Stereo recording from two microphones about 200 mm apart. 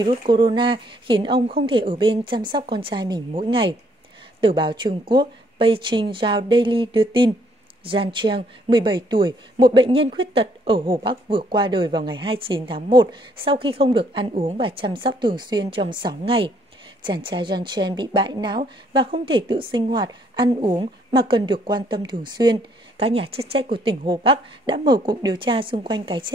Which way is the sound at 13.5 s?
25° right (ahead or behind).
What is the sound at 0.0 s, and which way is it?
Speech, 25° right (ahead or behind).